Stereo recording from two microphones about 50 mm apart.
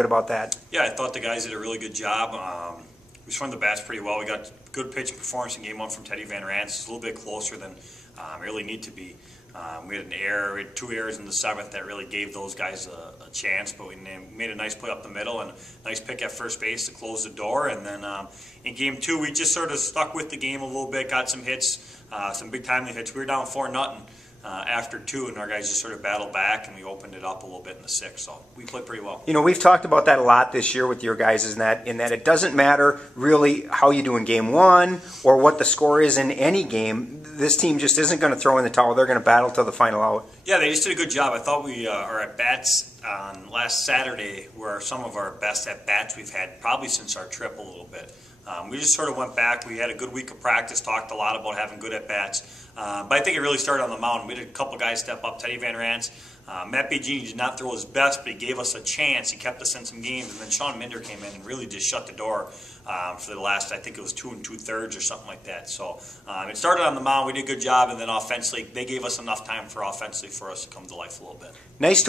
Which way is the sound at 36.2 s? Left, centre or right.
Centre.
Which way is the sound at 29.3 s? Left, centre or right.
Centre.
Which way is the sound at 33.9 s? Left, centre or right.
Left.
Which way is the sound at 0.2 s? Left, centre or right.
Centre.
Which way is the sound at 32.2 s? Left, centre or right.
Centre.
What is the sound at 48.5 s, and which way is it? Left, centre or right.
A man's voice, centre.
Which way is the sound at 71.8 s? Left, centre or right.
Centre.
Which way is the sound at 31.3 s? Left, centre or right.
Centre.